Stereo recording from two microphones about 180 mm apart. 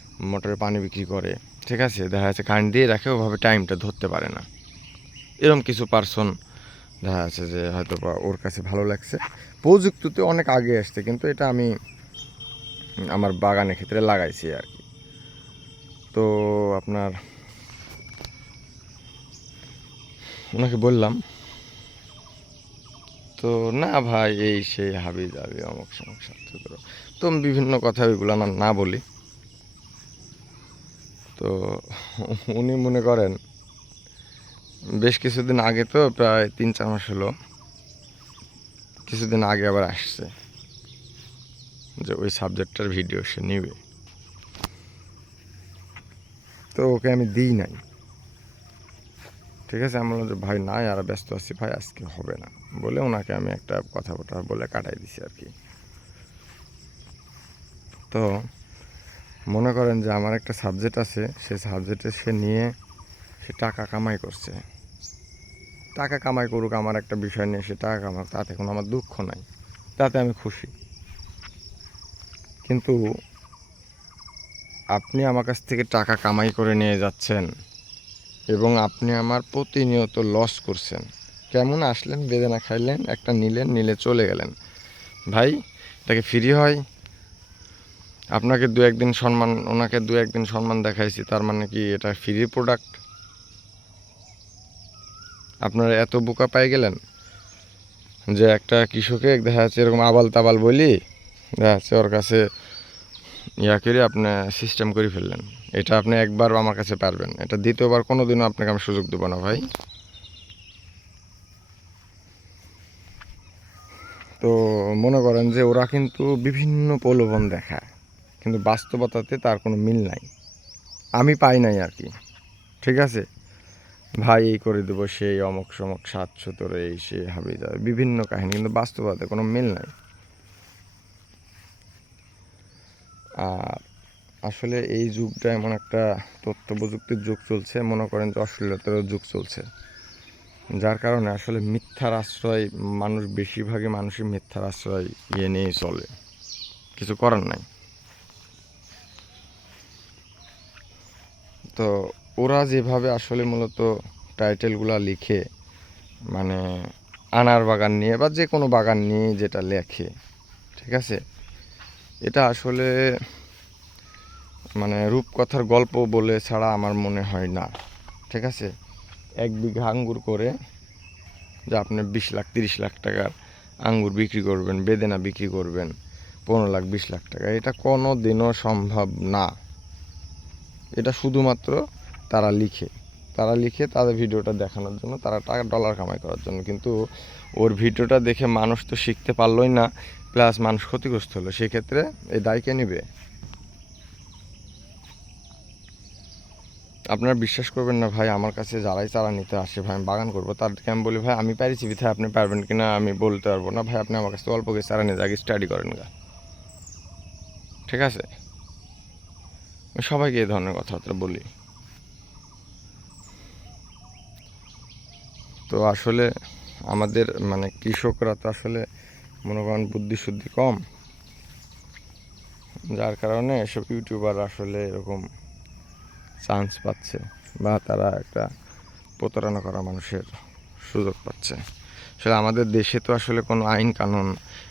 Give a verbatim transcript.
মোটরে পানি বিক্রি করে, ঠিক আছে, দেখা যাচ্ছে কারেন্ট দিয়ে রাখে, ওভাবে টাইমটা ধরতে পারে না। এরকম কিছু পার্সন দেখা যাচ্ছে যে হয়তো বা ওর কাছে ভালো লাগছে। প্রযুক্তিতে অনেক আগে আসছে, কিন্তু এটা আমি আমার বাগানের ক্ষেত্রে লাগাইছি আর কি। তো আপনার ওনাকে বললাম, তো না ভাই এই সেই হাবি যাবি অমুক সমুক সাথে, তো বিভিন্ন কথা ওইগুলো আমার না বলি। তো উনি মনে করেন বেশ কিছুদিন আগে, তো প্রায় তিন চার মাস হলো, কিছুদিন আগে আবার আসছে যে ওই সাবজেক্টটার ভিডিও সে নিবে। তো ওকে আমি দিই নাই, ঠিক আছে। আমি বললাম যে ভাই নাই, আর ব্যস্ত আছি ভাই, আজকে হবে না বলে ওনাকে আমি একটা কথা বটা বলে কাটাই দিছি আর কি। তো মনে করেন যে আমার একটা সাবজেক্ট আছে, সেই সাবজেক্টে সে নিয়ে সে টাকা কামাই করছে। টাকা কামাই করুক, আমার একটা বিষয় নিয়ে সে টাকা কামাক, তাতে কোনো আমার দুঃখ নাই, তাতে আমি খুশি। কিন্তু আপনি আমার কাছ থেকে টাকা কামাই করে নিয়ে যাচ্ছেন এবং আপনি আমার প্রতিনিয়ত লস করছেন। কেমন আসলেন, বেদনা খাইলেন, একটা নিলেন, নিলে চলে গেলেন। ভাই এটাকে ফ্রি হয়? আপনাকে দু একদিন সম্মান, ওনাকে দু একদিন সম্মান দেখাইছি, তার মানে কি এটা ফ্রি প্রোডাক্ট? আপনারা এত বোকা পাই গেলেন যে একটা কৃষকে দেখা যাচ্ছে এরকম আবাল তাবাল বলি, দেখা যাচ্ছে ওর কাছে ইয়া করে আপনি সিস্টেম করে ফেললেন। এটা আপনি একবার আমার কাছে পারবেন, এটা দ্বিতীয়বার কোনো দিনও আপনাকে আমি সুযোগ দেবো না ভাই। তো মনে করেন যে ওরা কিন্তু বিভিন্ন প্রলোভন দেখায়, কিন্তু বাস্তবতাতে তার কোনো মিল নাই, আমি পাই নাই আর কি, ঠিক আছে। ভাই এই করে দেবো, সেই অমক সমক সাতশো তোর এই সে হাবি যাবে, বিভিন্ন কাহিনী, কিন্তু বাস্তবতাতে কোনো মিল নাই। আর আসলে এই যুগটা এমন একটা তথ্য প্রযুক্তির যুগ চলছে, মনে করেন যে অশ্লীলতার যুগ চলছে, যার কারণে আসলে মিথ্যার আশ্রয় মানুষ, বেশিরভাগই মানুষই মিথ্যার আশ্রয় ইয়ে নিয়েই চলে, কিছু করার নাই। তো ওরা যেভাবে আসলে মূলত টাইটেলগুলো লিখে, মানে আনার বাগান নিয়ে বা যে কোনো বাগান নিয়ে যেটা লেখে, ঠিক আছে, এটা আসলে মানে রূপকথার গল্প বলে ছাড়া আমার মনে হয় না, ঠিক আছে। এক বিঘা আঙ্গুর করে যে আপনি বিশ লাখ তিরিশ লাখ টাকার আঙ্গুর বিক্রি করবেন, বেদেনা বিক্রি করবেন পনেরো লাখ বিশ লাখ টাকা, এটা কোনো দিনও সম্ভব না। এটা শুধুমাত্র তারা লিখে তারা লিখে তাদের ভিডিওটা দেখানোর জন্য, তারা টাকা ডলার কামাই করার জন্য। কিন্তু ওর ভিডিওটা দেখে মানুষ তো শিখতে পারলোই না, প্লাস মানুষ ক্ষতিগ্রস্ত হলো। সেক্ষেত্রে এই দায়কে নিবে? আপনারা বিশ্বাস করবেন না ভাই, আমার কাছে যারাই চারা নিতে আসে, ভাই আমি বাগান করবো, তাদেরকে আমি বলি ভাই আমি পারিছি বিথায় আপনি পারবেন কিনা আমি বলতে পারবো না, ভাই আপনি আমার কাছে অল্প কিছু চারা নিয়ে আগে স্টাডি করেন গা, ঠিক আছে। আমি সবাইকে এই ধরনের কথাবার্তা বলি। তো আসলে আমাদের মানে কৃষকরা তো আসলে মনে করেন বুদ্ধি শুদ্ধি কম, যার কারণে এসব ইউটিউবার আসলে এরকম চান্স পাচ্ছে, বা তারা একটা প্রতারণা করা মানুষের সুযোগ পাচ্ছে। আসলে আমাদের দেশে তো আসলে কোনো আইন কানুন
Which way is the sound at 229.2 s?
Centre (ahead or behind).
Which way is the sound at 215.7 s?
15° left (ahead or behind).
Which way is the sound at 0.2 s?
15° left (ahead or behind).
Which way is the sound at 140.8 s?
10° right (ahead or behind).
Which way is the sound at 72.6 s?
15° right (ahead or behind).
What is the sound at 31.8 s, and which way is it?
Speech, 20° left (ahead or behind).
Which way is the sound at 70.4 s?
10° right (ahead or behind).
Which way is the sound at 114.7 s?
10° right (ahead or behind).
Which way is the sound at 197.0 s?
5° left (ahead or behind).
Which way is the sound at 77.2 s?
15° left (ahead or behind).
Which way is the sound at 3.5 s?
10° left (ahead or behind).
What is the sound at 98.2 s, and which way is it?
Speech, centre (ahead or behind).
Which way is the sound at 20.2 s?
25° left (ahead or behind).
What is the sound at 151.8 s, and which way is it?
Speech, 20° left (ahead or behind).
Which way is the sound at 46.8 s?
5° right (ahead or behind).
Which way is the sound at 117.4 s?
15° right (ahead or behind).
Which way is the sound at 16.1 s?
10° right (ahead or behind).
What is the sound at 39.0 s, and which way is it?
Speech, 15° left (ahead or behind).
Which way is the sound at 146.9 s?
5° left (ahead or behind).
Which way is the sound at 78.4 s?
20° left (ahead or behind).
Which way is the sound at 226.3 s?
5° left (ahead or behind).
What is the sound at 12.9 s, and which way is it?
Speech, 15° right (ahead or behind).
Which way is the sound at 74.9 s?
10° right (ahead or behind).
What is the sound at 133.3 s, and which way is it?
Speech, 10° right (ahead or behind).